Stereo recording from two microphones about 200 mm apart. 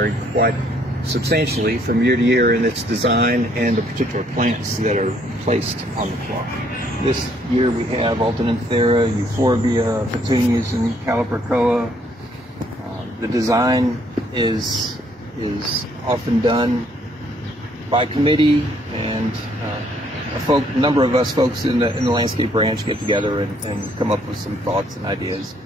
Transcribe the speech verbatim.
quite substantially from year to year in its design and the particular plants that are placed on the cloth. This year we have Alternanthera, Euphorbia, Petunias, and Calibrachoa. Uh, the design is is often done by committee, and uh, a folk, number of us folks in the in the landscape branch get together and, and come up with some thoughts and ideas.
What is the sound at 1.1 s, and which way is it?
Speech, 55° right (ahead or behind).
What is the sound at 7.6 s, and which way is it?
Speech, 25° right (ahead or behind).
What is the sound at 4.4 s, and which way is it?
Speech, 40° right (ahead or behind).